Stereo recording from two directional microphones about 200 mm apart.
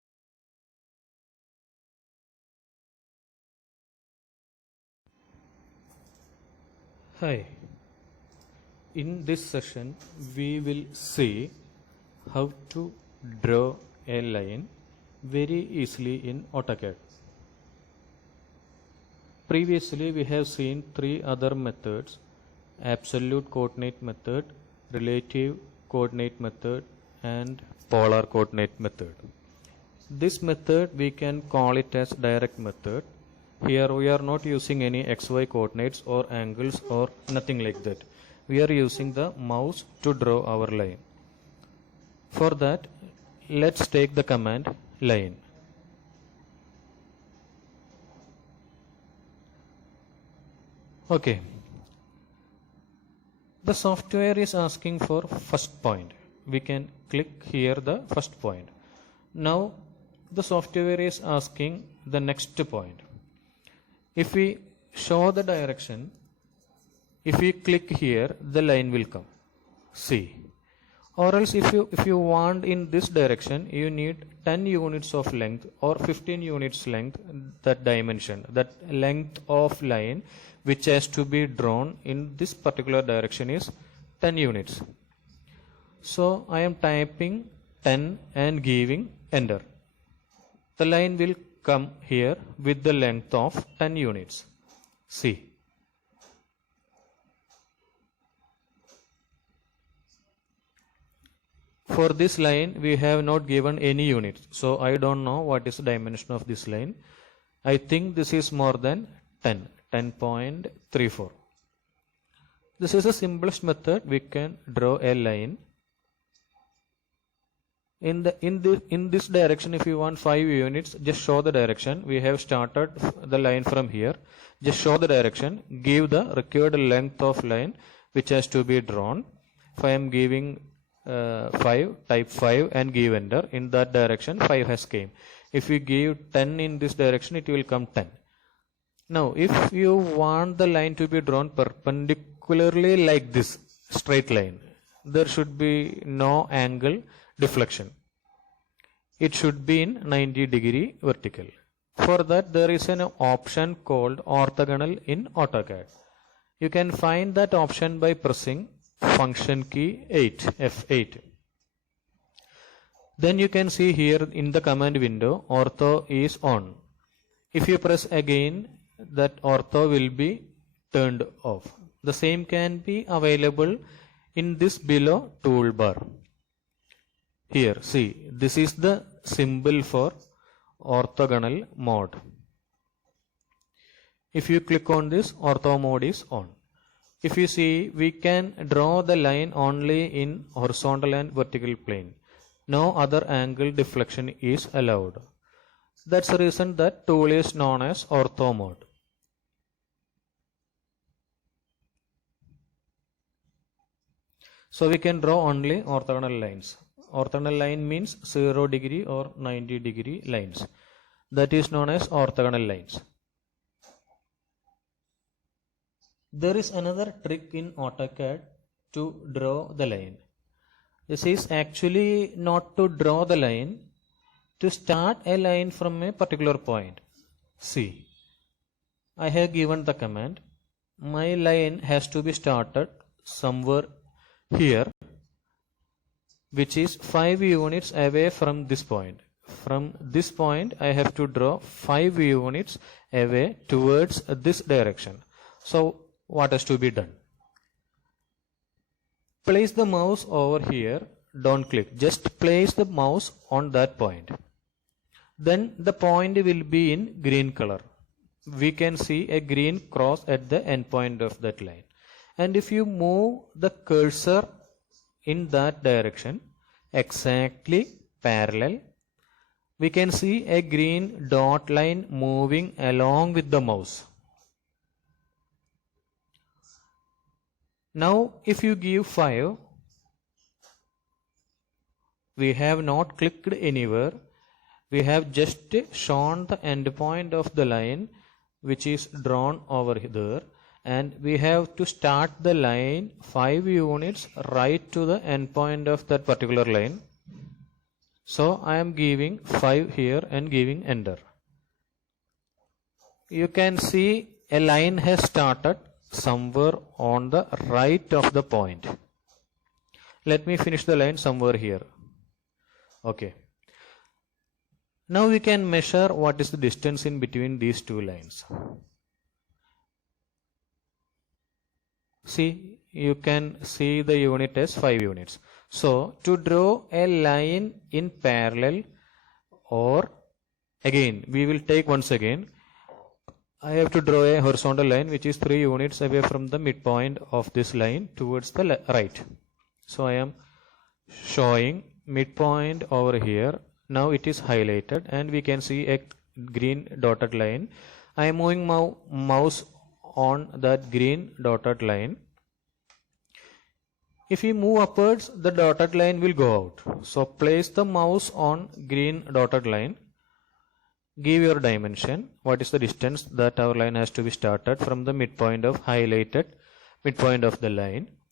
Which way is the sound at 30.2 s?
40° left (ahead or behind).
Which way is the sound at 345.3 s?
45° left (ahead or behind).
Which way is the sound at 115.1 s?
40° left (ahead or behind).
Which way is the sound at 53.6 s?
40° left (ahead or behind).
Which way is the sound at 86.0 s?
40° left (ahead or behind).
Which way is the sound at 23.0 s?
40° left (ahead or behind).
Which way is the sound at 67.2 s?
45° left (ahead or behind).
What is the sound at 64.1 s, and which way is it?
Speech, 45° left (ahead or behind).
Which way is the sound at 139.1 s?
40° left (ahead or behind).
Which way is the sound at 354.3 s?
35° left (ahead or behind).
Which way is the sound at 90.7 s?
40° left (ahead or behind).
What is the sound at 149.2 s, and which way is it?
Speech, 40° left (ahead or behind).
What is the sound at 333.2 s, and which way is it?
Speech, 40° left (ahead or behind).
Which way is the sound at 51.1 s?
45° left (ahead or behind).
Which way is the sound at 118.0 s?
45° left (ahead or behind).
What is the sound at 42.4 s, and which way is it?
Speech, 45° left (ahead or behind).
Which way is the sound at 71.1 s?
45° left (ahead or behind).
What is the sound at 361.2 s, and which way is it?
Speech, 40° left (ahead or behind).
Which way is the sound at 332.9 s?
30° left (ahead or behind).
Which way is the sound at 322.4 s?
40° left (ahead or behind).